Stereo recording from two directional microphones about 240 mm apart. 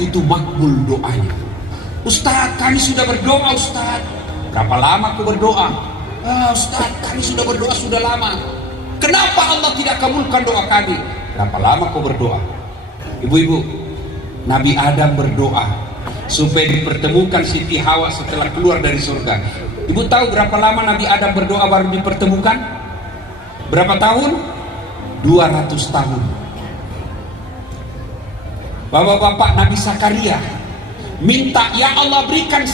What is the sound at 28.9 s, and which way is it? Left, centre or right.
A man's voice, centre.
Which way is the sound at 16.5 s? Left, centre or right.
Centre.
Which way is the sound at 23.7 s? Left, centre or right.
Centre.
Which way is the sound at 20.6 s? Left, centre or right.
Centre.